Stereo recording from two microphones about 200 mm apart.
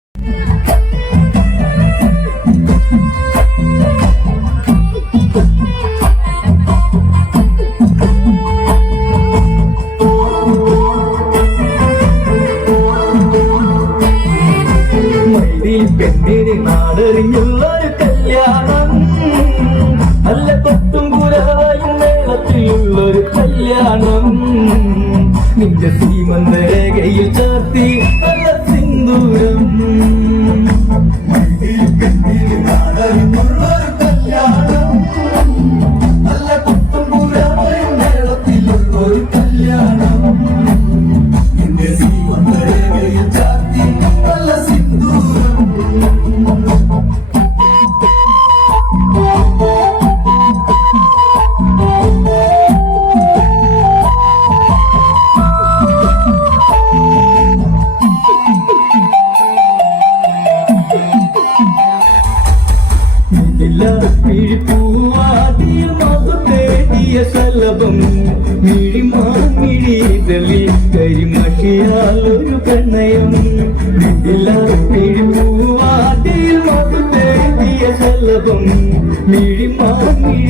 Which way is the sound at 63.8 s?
55° right (ahead or behind).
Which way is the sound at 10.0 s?
35° right (ahead or behind).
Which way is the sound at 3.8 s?
45° right (ahead or behind).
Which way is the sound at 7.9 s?
30° right (ahead or behind).